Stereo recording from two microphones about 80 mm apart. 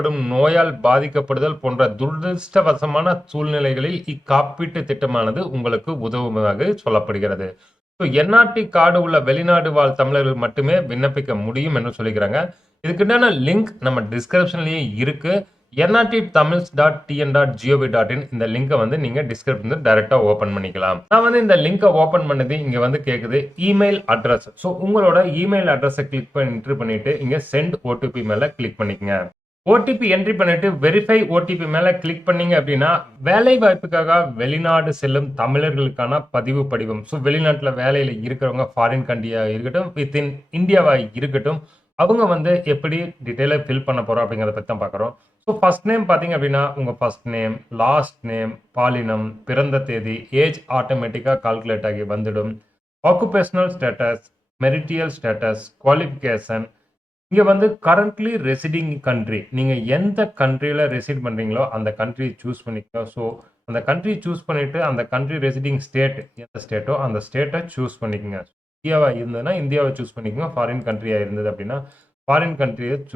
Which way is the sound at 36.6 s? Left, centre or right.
Centre.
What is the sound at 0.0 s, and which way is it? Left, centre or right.
Speech, centre.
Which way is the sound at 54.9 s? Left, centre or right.
Centre.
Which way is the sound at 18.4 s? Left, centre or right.
Centre.